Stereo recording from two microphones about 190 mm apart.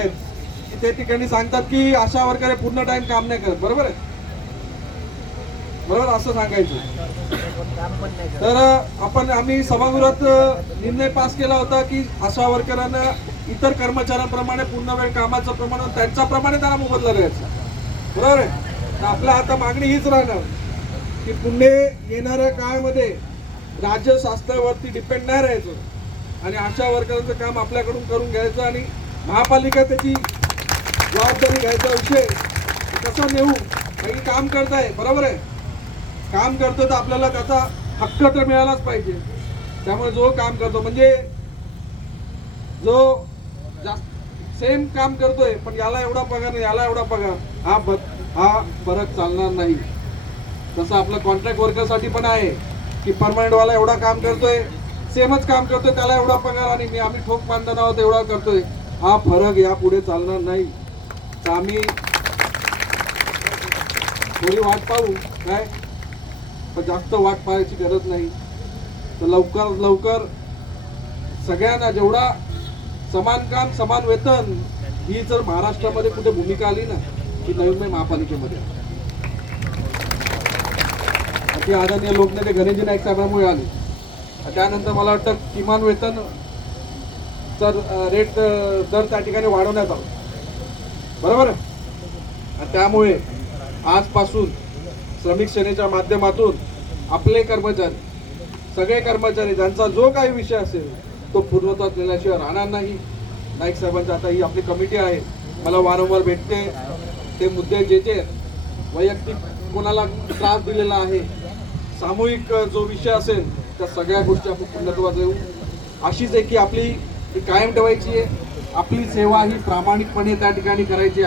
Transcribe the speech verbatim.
त्या ठिकाणी सांगतात की आशा वर्कर पूर्ण टाइम काम नाही करत, बरोबर आहे, बरोबर असं सांगायचं. तर आपण आम्ही सभागृहात निर्णय पास केला होता की आशा वर्करांना इतर कर्मचाऱ्यांप्रमाणे पूर्ण वेळ कामाचं प्रमाण त्यांच्याप्रमाणे त्यांना मोबदला द्यायचा, बरोबर आहे. आपल्या आता मागणी हीच राहणार की पुढे येणाऱ्या काळामध्ये राज्य शासनावरती डिपेंड नाही राहायचं आणि आशा वर्करांचं काम आपल्याकडून करून घ्यायचं आणि महापालिका त्याची जबाबदारी घ्यायचा विषय कसं नेऊ. काही काम करताय, बरोबर आहे, काम करतो तर आपल्याला त्याचा हक्क तर मिळालाच पाहिजे. त्यामुळे जो काम करतो म्हणजे जो जास्त सेम काम करतोय पण याला एवढा पगार नाही याला एवढा पगार, हा हा फरक चालणार नाही. तसं आपलं कॉन्ट्रॅक्ट वर्करसाठी पण आहे की परमनंट वाला एवढा काम करतोय, सेमच काम करतोय, त्याला एवढा पगार आणि मी आम्ही ठोक बांधणार आहोत एवढा करतोय, हा फरक यापुढे चालणार नाही. तर आम्ही थोडी वाट पाहू काय, पण जास्त वाट पाहायची गरज नाही. तर लवकर लवकर सगळ्यांना जेवढा समान काम समान वेतन ही जर महाराष्ट्रामध्ये कुठे भूमिका आली ना की नवी मुंबई महापालिकेमध्ये ती आदरणीय लोकनेते गणेशजी नाईक साहेबांमुळे आली. त्यानंतर मला वाटतं किमान वेतन तर रेट दर त्या ठिकाणी वाढवण्यात आला, बरोबर आहे. त्यामुळे आजपासून श्रमिक सेनेच्या माध्यमातून आपले कर्मचारी सगळे कर्मचारी ज्यांचा जो काही विषय असेल तो पूर्णत्वास नेल्याशिवाय राहणार नाही. नाईक साहेबांची आता ही आपली कमिटी आहे, मला वारंवार भेटते, ते मुद्दे जे जे वैयक्तिक कोणाला त्रास दिलेला आहे सामूहिक जो विषय असेल त्या सगळ्या गोष्टी आपण पूर्णत्वास येऊ. अशीच आहे की आपली कायम ठेवायची आहे, आपली सेवा ही प्रामाणिकपणे त्या ठिकाणी करायची आहे.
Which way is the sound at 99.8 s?
35° left (ahead or behind).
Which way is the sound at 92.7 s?
35° left (ahead or behind).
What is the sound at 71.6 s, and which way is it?
Speech, 30° left (ahead or behind).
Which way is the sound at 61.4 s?
60° left (ahead or behind).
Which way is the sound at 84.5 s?
30° left (ahead or behind).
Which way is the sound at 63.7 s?
65° left (ahead or behind).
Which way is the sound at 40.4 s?
35° left (ahead or behind).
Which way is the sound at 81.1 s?
60° left (ahead or behind).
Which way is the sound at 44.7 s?
30° left (ahead or behind).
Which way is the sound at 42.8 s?
35° left (ahead or behind).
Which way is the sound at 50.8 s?
30° left (ahead or behind).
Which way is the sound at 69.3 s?
30° left (ahead or behind).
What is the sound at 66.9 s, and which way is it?
Speech, 25° left (ahead or behind).